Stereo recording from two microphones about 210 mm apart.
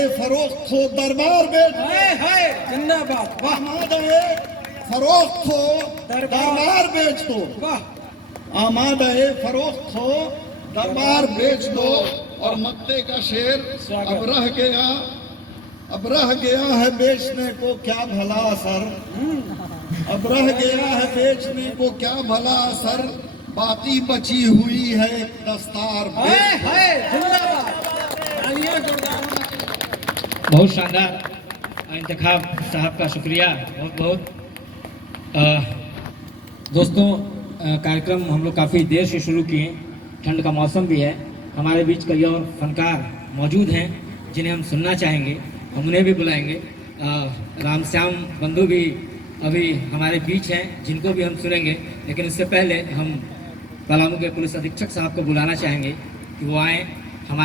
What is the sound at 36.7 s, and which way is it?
A man's voice, 50° left (ahead or behind).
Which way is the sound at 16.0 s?
45° left (ahead or behind).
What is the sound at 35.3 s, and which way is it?
A man's voice, 45° left (ahead or behind).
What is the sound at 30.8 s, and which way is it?
A man's voice, 45° left (ahead or behind).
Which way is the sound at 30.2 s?
45° left (ahead or behind).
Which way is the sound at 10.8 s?
45° left (ahead or behind).